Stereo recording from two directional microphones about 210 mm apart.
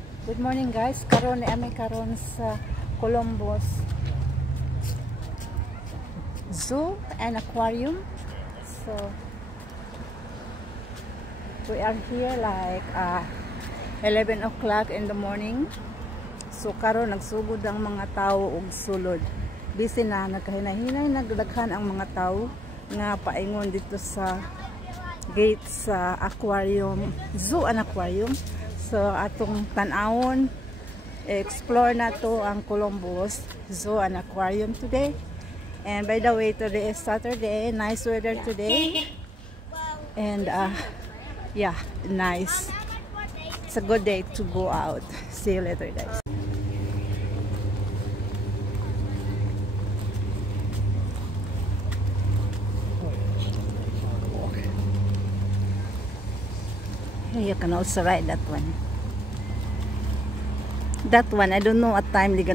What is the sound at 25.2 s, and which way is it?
A woman's voice, 10° left (ahead or behind).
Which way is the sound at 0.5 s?
5° left (ahead or behind).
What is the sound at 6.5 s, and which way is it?
Speech, 5° left (ahead or behind).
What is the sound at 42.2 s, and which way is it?
Speech, centre (ahead or behind).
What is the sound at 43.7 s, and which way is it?
Speech, centre (ahead or behind).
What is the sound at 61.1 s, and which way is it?
Speech, centre (ahead or behind).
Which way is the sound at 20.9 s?
15° left (ahead or behind).